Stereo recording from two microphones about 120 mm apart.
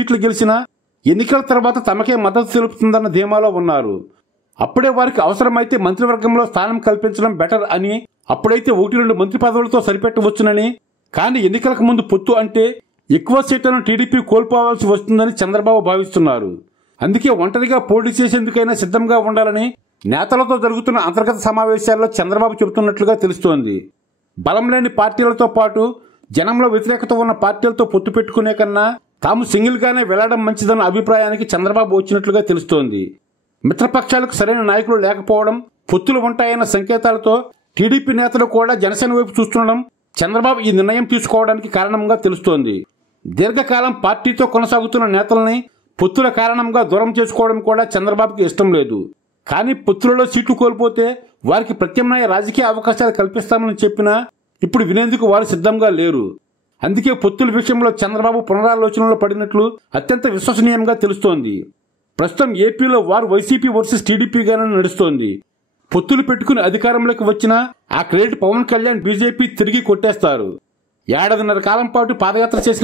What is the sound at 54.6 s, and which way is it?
Speech, 45° right (ahead or behind).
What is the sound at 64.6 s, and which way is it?
Speech, 40° right (ahead or behind).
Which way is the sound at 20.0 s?
30° right (ahead or behind).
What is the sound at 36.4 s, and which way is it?
Speech, 50° right (ahead or behind).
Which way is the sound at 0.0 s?
45° right (ahead or behind).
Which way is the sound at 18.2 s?
45° right (ahead or behind).